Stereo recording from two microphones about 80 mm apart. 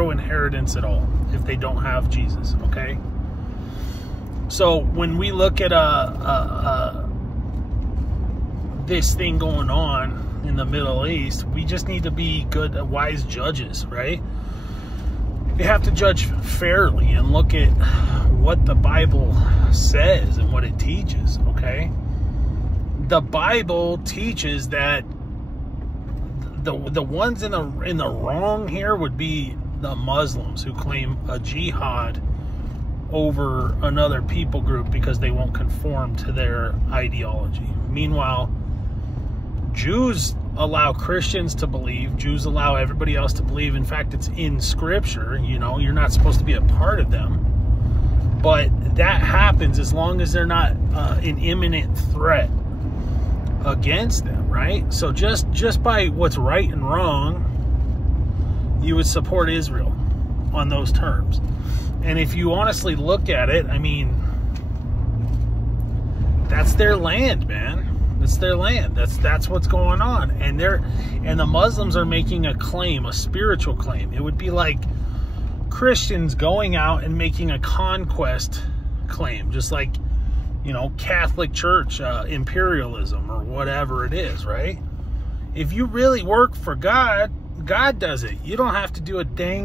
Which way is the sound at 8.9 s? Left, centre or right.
Left.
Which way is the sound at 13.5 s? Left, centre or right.
Centre.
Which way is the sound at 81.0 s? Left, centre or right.
Centre.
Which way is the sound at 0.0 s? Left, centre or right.
Centre.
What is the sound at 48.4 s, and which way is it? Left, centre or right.
Speech, centre.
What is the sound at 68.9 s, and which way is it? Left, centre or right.
Speech, left.